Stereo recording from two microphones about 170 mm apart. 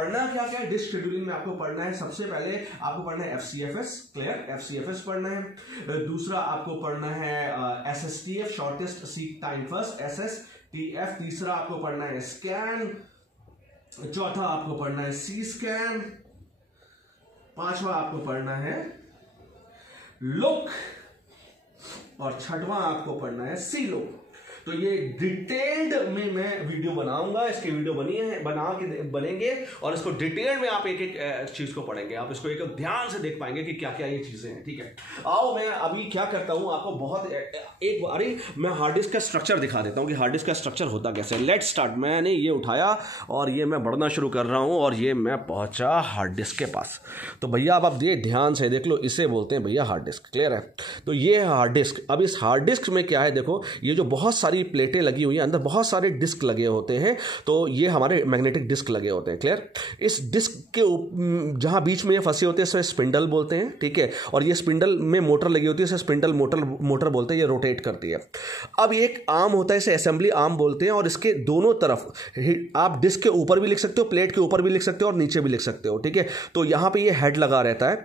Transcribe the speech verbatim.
पढ़ना क्या क्या है डिस्क शेड्यूलिंग में आपको पढ़ना है। सबसे पहले आपको पढ़ना है एफसीएफएस, क्लियर, एफसीएफएस पढ़ना है। दूसरा आपको पढ़ना है SSTF, shortest seek time first, SSTF. तीसरा आपको पढ़ना है स्कैन। चौथा आपको पढ़ना है सी स्कैन। पांचवा आपको पढ़ना है लुक और छठवां आपको पढ़ना है सी लुक। तो ये डिटेल्ड में मैं वीडियो बनाऊंगा, इसके वीडियो बनी है, बना के बनेंगे और इसको डिटेल में आप एक एक चीज को पढ़ेंगे, आप इसको एक ध्यान से देख पाएंगे कि क्या क्या ये चीजें हैं। ठीक है, आओ मैं अभी क्या करता हूं, आपको बहुत एक बारी मैं हार्ड डिस्क का स्ट्रक्चर दिखा देता हूं कि हार्ड डिस्क का स्ट्रक्चर होता कैसे। Let's start. मैंने ये उठाया और ये मैं बढ़ना शुरू कर रहा हूं और ये मैं पहुंचा हार्ड डिस्क के पास। तो भैया आप आप ये ध्यान से देख लो, इसे बोलते हैं भैया हार्ड डिस्क, क्लियर है। तो ये है हार्ड डिस्क। अब इस हार्ड डिस्क में क्या है, देखो ये जो बहुत सारी प्लेटें लगी हुई है, अंदर बहुत सारे डिस्क लगे होते हैं। तो ये हमारे मैग्नेटिक डिस्क लगे होते हैं, क्लियर। इस डिस्क के जहां बीच में ये फंसे होते हैं इसे स्पिंडल बोलते हैं, ठीक है। और ये स्पिंडल में मोटर लगी होती है, इसे स्पिंडल मोटर मोटर बोलते हैं, ये रोटेट करती है। अब ये एक आर्म होता है, इसे असेंबली आर्म बोलते हैं। और इसके दोनों तरफ आप डिस्क के ऊपर भी लिख सकते हो, प्लेट के ऊपर भी लिख सकते हो और नीचे भी लिख सकते हो, ठीक है। तो यहां पर ये हेड लगा रहता है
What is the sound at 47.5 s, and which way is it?
Speech, 15° right (ahead or behind).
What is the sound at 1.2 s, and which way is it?
Speech, 20° right (ahead or behind).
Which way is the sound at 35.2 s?
20° right (ahead or behind).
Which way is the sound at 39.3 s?
75° right (ahead or behind).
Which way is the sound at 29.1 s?
Centre (ahead or behind).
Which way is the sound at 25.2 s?
15° right (ahead or behind).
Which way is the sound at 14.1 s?
20° right (ahead or behind).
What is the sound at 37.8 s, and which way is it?
Speech, 40° right (ahead or behind).